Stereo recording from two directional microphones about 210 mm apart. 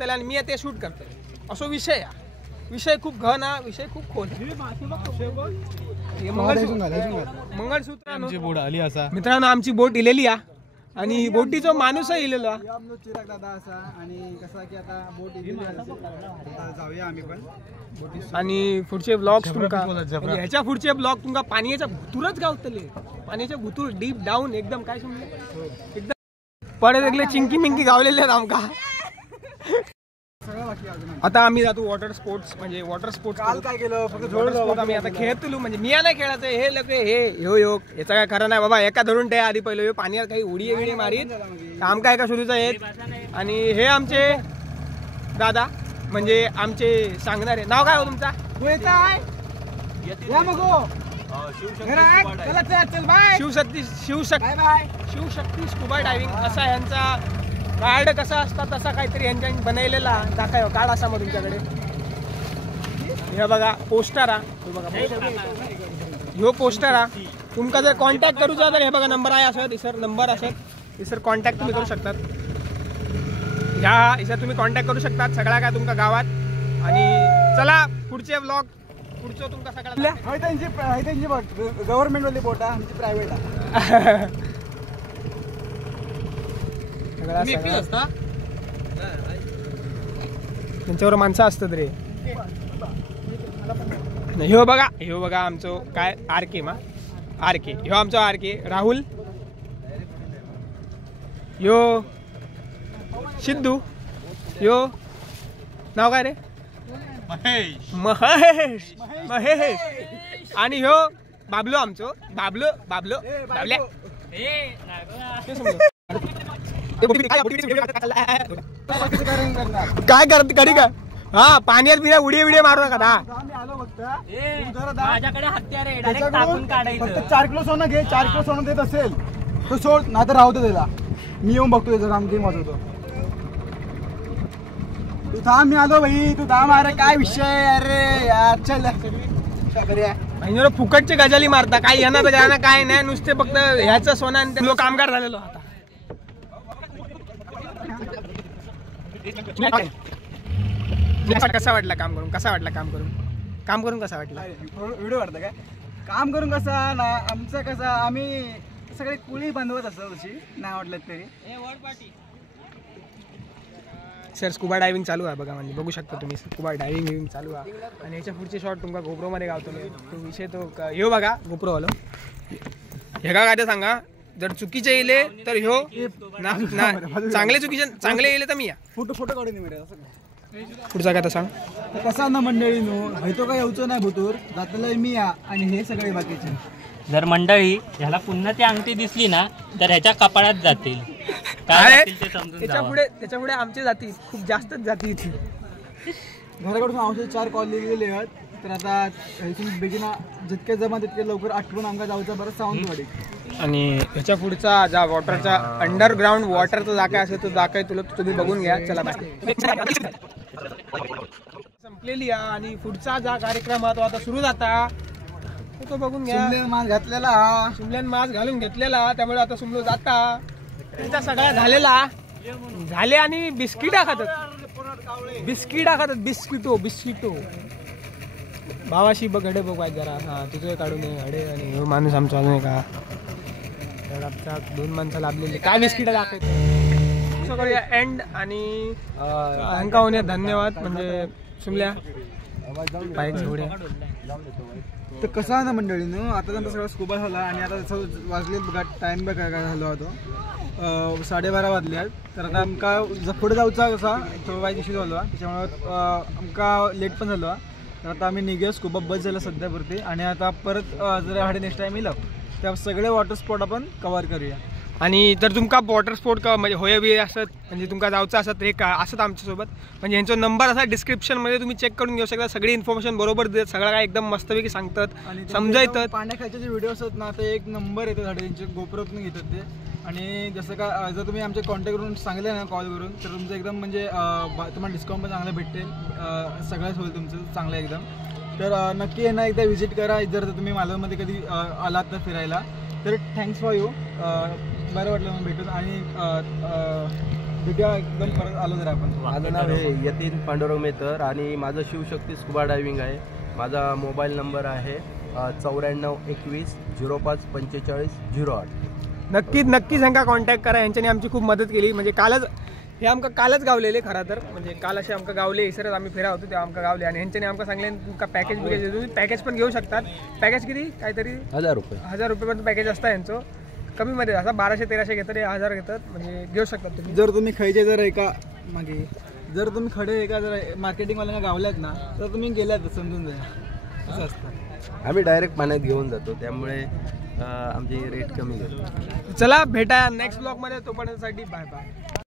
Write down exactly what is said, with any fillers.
करतले आणि मी ते शूट करतले असो विषय हा विषय खूप घन हा विषय खूप खोल मंगळसूत्र बोट आली असा मित्रांनो आमची बोट इलेली हा आणि बोटीचो माणूस इलेलो हा चिराग दादा असा आणि कसा की आता बोट इलेली आता जाऊया आम्ही पण आणि पुढचे ब्लॉग्स तुमका ह्याच्या पुढचे ब्लॉग तुमका पाण्याच्या भुतूरच गावतले पाण्याच्या भुतूर डीप डाऊन एकदम काय समजले एकदम परत एकले चिंकी मिंकी गावलेले आहेत आमका आता आम्ही जातो वॉटर स्पोर्ट्स म्हणजे वॉटर स्पोर्ट्स काल काय केलं फक्त आम्ही आता खेळतलो म्हणजे मी नाही खेळायचं हे लोक हे ह्यो ह्यो याचा काय खरं नाही बाबा एका धरून ठेवा आधी पहिलं ह्यो पाण्यात काही उडी बिडी मारीत काम काय का सुरूच आहेत आणि हे आमचे दादा म्हणजे आमचे सांगणारे नाव काय हो तुमचा शिवशक्ती शिवशक्ती शिवशक्ती स्कुबा डायव्हिंग असा यांचा कार्ड कसा असता तसा काहीतरी यांच्या बनवलेला दाखव कार्ड असा मग तुमच्याकडे हे बघा पोस्टर हा ह्यो पोस्टर हा तुमका जर कॉन्टॅक्ट करूचा तर हे बघा नंबर आहे असं सर नंबर असत सर कॉन्टॅक्ट तुम्ही करू शकतात ह्या हिसर तुम्ही कॉन्टॅक्ट करू शकतात सगळा काय तुमका गावात आणि चला पुढचे व्लॉग पुढचं तुमका सगळा गव्हर्नमेंट वाली बोट आमची प्रायव्हेट आहे त्यांच्यावर माणसं असतात रे ह्यो बघा ह्यो बघा आमचो काय आर के मा आर के ह्यो आमचो आर के राहुल ह्यो सिद्धू ह्यो नाव काय रे महेश महेश महेश आणि ह्यो बाबलो आमचो बाबलो बाबलो बाबल्या काय करत कधी का हा पाण्यात बिना उडी उडी मारू नका माझ्याकडे हत्यार आहे डायरेक्ट टाकून काढायचं चार किलो सोनं घे चार किलो सोनं देत असेल तो सोड नाही तर राहू दे त्याला मी येऊन बघतो जर आम गेम वाजवतो तू थांब मी आलो भाई तू थांब अरे काय विषय अरे यार चल करूया फुकटचे गजाली मारता काय येणार जाणार काय नाही नुसते फक्त ह्याचं सोनं आणि कामगार झालेलो आता कसा वाटला काम करून कसा वाटला काम करून काम करून कसा वाटला व्हिडिओ वाटतं काय काम करून कसा ना आमचं कसं आम्ही सगळे कुळी बांधवत असतो तशी नाही वाटलं तरी सर स्कुबा डायव्हिंग चालू आहे बघा म्हणजे बघू शकता तुम्ही स्कुबा डायव्हिंग विविंग चालू आहे आणि याच्या पुढचे शॉट तुमका गोप्रो मध्ये गावतो तो विषय तो ह्यो बघा गोप्रो वालो हे का काय सांगा जर चुकीचे येले तर ह्यो चांगले चुकीचे चांगले येले तर मी या फोटो फोटो काढून पुढचा काय सांग कसा ना मंडळी नो हयतो काय येऊचो नाही भुतूर जातलंय मी आणि हे सगळे बाकीचे जर मंडळी ह्याला पुन्हा ती अंगठी दिसली ना तर ह्याच्या कपाळात जातील काय ते समजून त्याच्यापुढे त्याच्यापुढे आमचे जाती खूप जास्तच जाती इथे घराकडून आमचे चार कॉल लिहिलेले आहेत तर आता इथून बेगिना जितके जमा तितके लवकर आठवून आमका जाऊचा बरं सावंतवाडी आणि ह्याच्या पुढचा जा वॉटरचा अंडरग्राउंड वॉटरचा जागा असेल तो जागा तुला तुम्ही बघून घ्या चला बाय संपलेली आणि पुढचा जा कार्यक्रम तो आता सुरू जाता तो बघून घ्या शिमल्यान मास घातलेला शिमल्यान मास घालून घेतलेला त्यामुळे आता सुमलो जाता त्यांचा सगळा झालेला झाले आणि बिस्किटा खातात बिस्किटा खातात बिस्किटो बिस्किटो भावाशी बघ हडे बघ जरा हा तुझं काढून हडे आणि हो माणूस आमचा अजून का आमच्या दोन माणसं लाभलेली काय बिस्किटा दाखवत सगळं एंड आणि हंका होण्या धन्यवाद म्हणजे सुमल्या पाहिजे एवढे तर कसं आहे ना मंडळीनं आता त्यांचा सगळा स्कुबा झाला आणि आता तसं वाजले बघा टाईम बघा काय झालो होतो साडेबारा वाजले तर आता आमका पुढे जाऊचा कसा तो वाईट इश्यू झालो त्याच्यामुळे आमका लेट पण झालो तर आता आम्ही निघूया स्कुबा बस झाला सध्यापुरती आणि आता परत जर हाडे नेक्स्ट टाइम येईल त्या सगळे वॉटर स्पॉट आपण कव्हर करूया आणि जर तुमका वॉटर स्पोर्ट का म्हणजे होय बी असत म्हणजे तुमका जाऊचं असत तर एक असत आमच्यासोबत म्हणजे यांचा नंबर असा डिस्क्रिप्शनमध्ये तुम्ही चेक करून घेऊ शकता सगळी इन्फॉर्मेशन बरोबर देत सगळं काय एकदम मस्तपैकी सांगतात समजायतात पाण्याखालचे जे व्हिडिओ असतात ना ते एक नंबर येतो झाडे त्यांचे गोप्रोतून घेतात ते आणि जसं का जर तुम्ही आमच्या कॉन्टॅक्ट करून सांगले ना कॉल करून तर तुमचं एकदम म्हणजे तुम्हाला डिस्काउंट पण चांगलं भेटेल सगळंच होईल तुमचं चांगलं एकदम तर नक्की यांना एकदा व्हिजिट करा जर तुम्ही मालवणमध्ये कधी आलात तर फिरायला तर थँक्स फॉर यू बरं वाटलं मग भेटून आणि एकदम परत आलो जर आपण माझं नाव आहे यतीन पांडुरंग मेहतर आणि माझं शिवशक्ती स्कुबा डायव्हिंग आहे माझा मोबाईल नंबर आहे चौऱ्याण्णव एकवीस झिरो पाच पंचेचाळीस झिरो आठ नक्कीच नक्कीच ह्यांका कॉन्टॅक्ट करा यांच्याने आमची खूप मदत केली म्हणजे कालच हे आमका कालच गावलेले खरं तर म्हणजे काल असे आमका गावले इसरच आम्ही फिरा होतो तेव्हा आमका गावले आणि ह्यांच्याने आमका सांगले तुमका पॅकेज बिकेज तुम्ही पॅकेज पण घेऊ शकतात पॅकेज किती काहीतरी हजार रुपये हजार रुपयेपर्यंत पॅकेज असतं यांचं कमी मध्ये असं बाराशे तेराशे घेतात हजार घेतात म्हणजे घेऊ शकतात तुम्ही जर तुम्ही खायचे जर एका मागे जर तुम्ही खडे एका जर मार्केटिंगवाल्यांना गावल्यात ना तर तुम्ही गेल्यात समजून जा असं असतं आम्ही डायरेक्ट पाण्यात घेऊन जातो त्यामुळे आमचे रेट कमी घेतो चला भेटा नेक्स्ट ब्लॉगमध्ये तोपर्यंतसाठी बाय बाय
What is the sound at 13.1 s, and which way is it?
Speech, 50° left (ahead or behind).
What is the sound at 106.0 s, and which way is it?
Speech, 5° left (ahead or behind).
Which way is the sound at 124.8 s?
Centre (ahead or behind).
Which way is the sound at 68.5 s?
25° right (ahead or behind).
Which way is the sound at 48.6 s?
35° right (ahead or behind).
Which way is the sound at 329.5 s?
15° left (ahead or behind).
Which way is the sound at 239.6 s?
20° left (ahead or behind).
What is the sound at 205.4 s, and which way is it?
Speech, 5° left (ahead or behind).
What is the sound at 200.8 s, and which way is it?
Speech, 20° left (ahead or behind).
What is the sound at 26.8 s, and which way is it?
Speech, 5° left (ahead or behind).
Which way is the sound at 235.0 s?
15° left (ahead or behind).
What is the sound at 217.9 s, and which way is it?
Speech, 25° left (ahead or behind).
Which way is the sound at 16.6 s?
55° left (ahead or behind).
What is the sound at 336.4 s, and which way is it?
Speech, centre (ahead or behind).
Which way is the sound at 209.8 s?
5° left (ahead or behind).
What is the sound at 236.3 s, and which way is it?
Music, 55° left (ahead or behind).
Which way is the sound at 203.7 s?
40° left (ahead or behind).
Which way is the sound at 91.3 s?
20° left (ahead or behind).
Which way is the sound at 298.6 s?
5° right (ahead or behind).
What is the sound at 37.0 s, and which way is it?
Speech, 10° left (ahead or behind).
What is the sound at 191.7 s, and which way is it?
Speech, 10° left (ahead or behind).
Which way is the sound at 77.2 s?
50° right (ahead or behind).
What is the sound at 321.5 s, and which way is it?
A man's voice, 25° left (ahead or behind).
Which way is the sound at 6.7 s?
35° right (ahead or behind).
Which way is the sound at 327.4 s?
40° right (ahead or behind).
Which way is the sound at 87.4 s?
35° left (ahead or behind).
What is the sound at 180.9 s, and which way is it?
Speech, centre (ahead or behind).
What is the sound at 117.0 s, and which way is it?
A man's voice, 20° left (ahead or behind).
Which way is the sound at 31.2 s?
15° left (ahead or behind).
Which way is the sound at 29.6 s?
25° left (ahead or behind).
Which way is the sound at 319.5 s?
10° left (ahead or behind).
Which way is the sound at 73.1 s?
60° right (ahead or behind).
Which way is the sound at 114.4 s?
50° left (ahead or behind).